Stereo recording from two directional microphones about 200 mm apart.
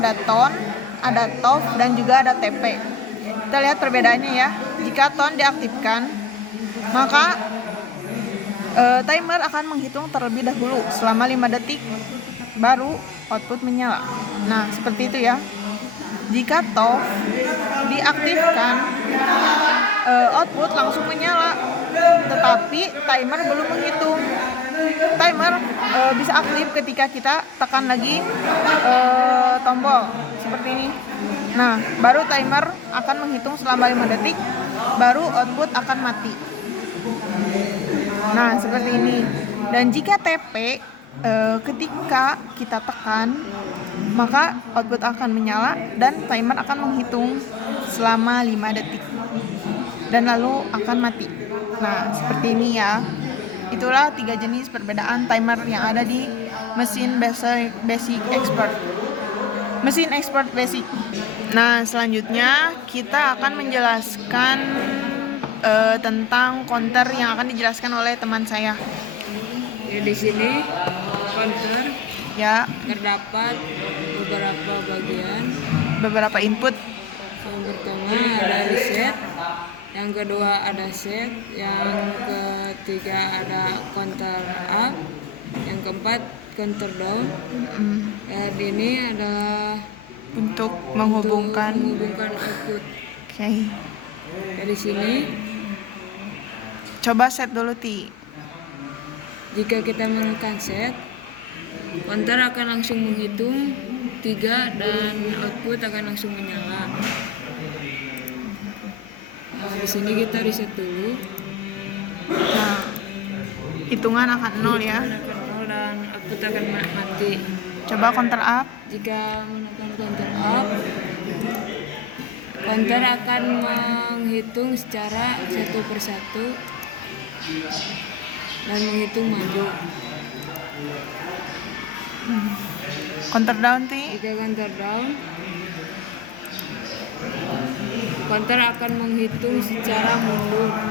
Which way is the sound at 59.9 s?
5° right (ahead or behind).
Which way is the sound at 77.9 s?
55° right (ahead or behind).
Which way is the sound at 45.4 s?
5° left (ahead or behind).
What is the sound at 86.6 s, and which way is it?
Speech, 55° right (ahead or behind).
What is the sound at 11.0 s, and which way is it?
A man's voice, 5° left (ahead or behind).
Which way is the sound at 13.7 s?
5° left (ahead or behind).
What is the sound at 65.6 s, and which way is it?
A woman's voice, centre (ahead or behind).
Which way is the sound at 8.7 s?
5° left (ahead or behind).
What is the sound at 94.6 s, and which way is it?
Speech, 55° right (ahead or behind).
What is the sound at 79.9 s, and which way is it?
Speech, 55° right (ahead or behind).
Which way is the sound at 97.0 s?
Centre (ahead or behind).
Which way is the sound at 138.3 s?
45° right (ahead or behind).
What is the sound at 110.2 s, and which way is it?
Speech, 50° right (ahead or behind).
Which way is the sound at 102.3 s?
45° right (ahead or behind).